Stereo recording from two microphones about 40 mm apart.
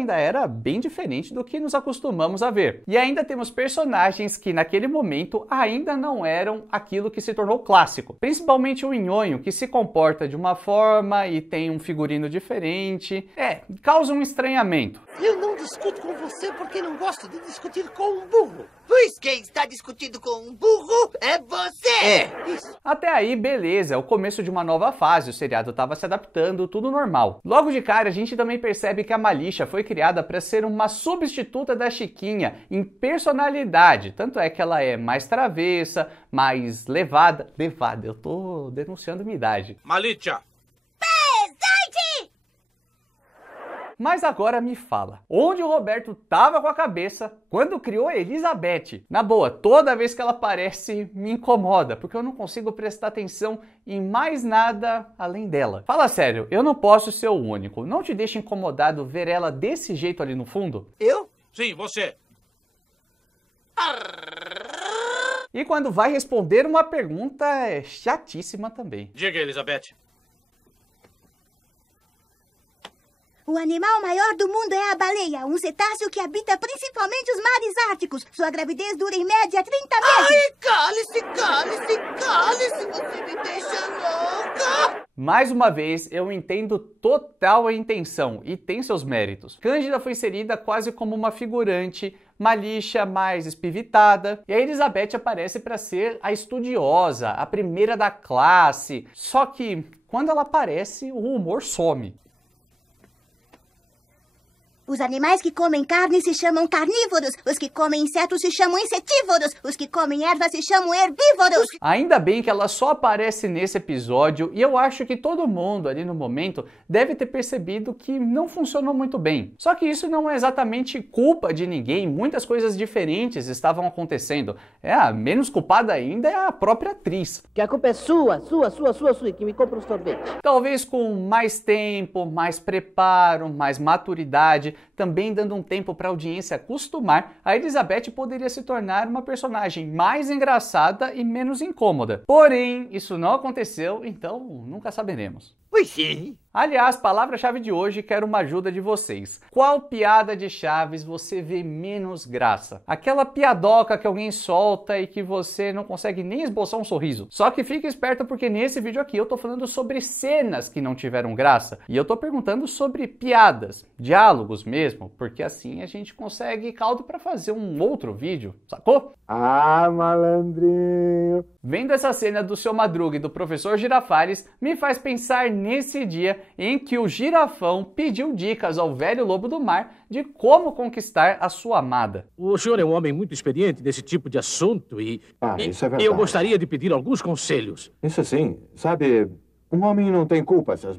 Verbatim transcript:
ainda era bem diferente do que nos acostumamos a ver. E ainda temos personagens que naquele momento ainda não eram aquilo que se tornou clássico. Principalmente o Nhonho, que se comporta de uma forma e tem um figurino diferente. É, causa um estranhamento. Eu não discuto com você porque não gosto de discutir com um burro. Pois quem está discutindo com um burro é você! É, isso. Até aí, beleza, é o começo de uma nova fase, o seriado estava se adaptando, tudo normal. Logo de cara, a gente também percebe que a Malixa foi criada para ser uma substituta da Chiquinha em personalidade. Tanto é que ela é mais travessa, mais levada... Levada, eu tô denunciando minha idade. Malixa! Mas agora me fala, onde o Roberto tava com a cabeça quando criou a Elizabeth? Na boa, toda vez que ela aparece me incomoda, porque eu não consigo prestar atenção em mais nada além dela. Fala sério, eu não posso ser o único. Não te deixa incomodado ver ela desse jeito ali no fundo? Eu? Sim, você. E quando vai responder uma pergunta, é chatíssima também. Diga, Elizabeth. O animal maior do mundo é a baleia, um cetáceo que habita principalmente os mares árticos. Sua gravidez dura em média trinta meses. Ai, cale-se, cale-se, cale-se, você me deixa louca! Mais uma vez, eu entendo total a intenção e tem seus méritos. Cândida foi inserida quase como uma figurante, Malixa mais espivitada, e a Elizabeth aparece para ser a estudiosa, a primeira da classe. Só que, quando ela aparece, o humor some. Os animais que comem carne se chamam carnívoros, os que comem insetos se chamam insetívoros, os que comem ervas se chamam herbívoros. Ainda bem que ela só aparece nesse episódio e eu acho que todo mundo ali no momento deve ter percebido que não funcionou muito bem. Só que isso não é exatamente culpa de ninguém, muitas coisas diferentes estavam acontecendo. É, a menos culpada ainda é a própria atriz. Que a culpa é sua, sua, sua, sua, sua, que me compra um sorvete. Talvez com mais tempo, mais preparo, mais maturidade, também dando um tempo para a audiência acostumar, a Elizabeth poderia se tornar uma personagem mais engraçada e menos incômoda. Porém, isso não aconteceu, então nunca saberemos. Pois sim. Aliás, palavra-chave de hoje, quero uma ajuda de vocês. Qual piada de Chaves você vê menos graça? Aquela piadoca que alguém solta e que você não consegue nem esboçar um sorriso. Só que fique esperto porque nesse vídeo aqui eu tô falando sobre cenas que não tiveram graça. E eu tô perguntando sobre piadas, diálogos mesmo, porque assim a gente consegue caldo pra fazer um outro vídeo, sacou? Ah, malandrinho! Vendo essa cena do Seu Madruga e do professor Girafales, me faz pensar nesse dia em que o Girafão pediu dicas ao velho lobo do mar de como conquistar a sua amada. O senhor é um homem muito experiente nesse tipo de assunto e, ah, e isso é verdade. Eu gostaria de pedir alguns conselhos. Isso sim. Sabe, um homem não tem culpa se as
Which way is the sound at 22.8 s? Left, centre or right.
Right.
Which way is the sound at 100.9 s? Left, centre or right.
Right.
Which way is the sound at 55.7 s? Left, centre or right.
Right.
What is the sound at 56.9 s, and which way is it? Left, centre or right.
Speech, right.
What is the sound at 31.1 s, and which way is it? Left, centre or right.
Speech, right.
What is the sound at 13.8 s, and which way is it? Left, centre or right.
A woman's voice, right.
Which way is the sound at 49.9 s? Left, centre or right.
Right.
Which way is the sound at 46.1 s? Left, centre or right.
Right.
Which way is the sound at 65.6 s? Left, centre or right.
Centre.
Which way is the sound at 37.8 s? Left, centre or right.
Centre.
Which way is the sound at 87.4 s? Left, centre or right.
Right.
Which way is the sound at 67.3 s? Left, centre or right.
Centre.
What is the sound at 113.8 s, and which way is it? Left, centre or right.
Speech, centre.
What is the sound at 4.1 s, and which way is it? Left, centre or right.
A woman's voice, right.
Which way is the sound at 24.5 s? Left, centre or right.
Right.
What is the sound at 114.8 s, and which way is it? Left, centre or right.
Speech, right.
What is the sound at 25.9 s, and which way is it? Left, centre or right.
Speech, right.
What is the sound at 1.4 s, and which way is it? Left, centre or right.
Speech, right.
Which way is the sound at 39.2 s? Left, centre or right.
Right.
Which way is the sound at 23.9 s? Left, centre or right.
Right.